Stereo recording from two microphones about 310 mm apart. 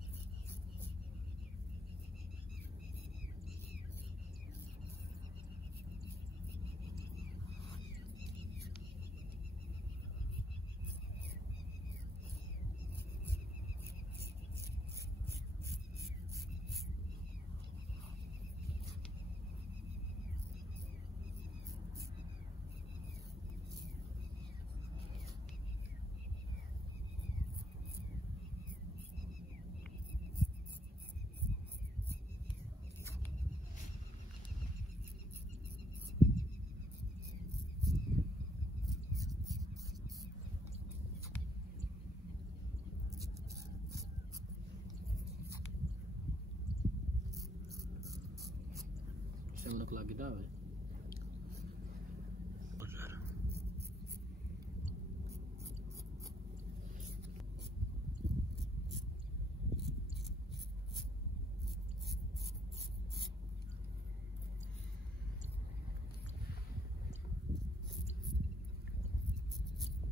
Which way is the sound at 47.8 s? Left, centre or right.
Centre.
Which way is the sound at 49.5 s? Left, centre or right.
Right.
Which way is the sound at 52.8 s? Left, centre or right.
Centre.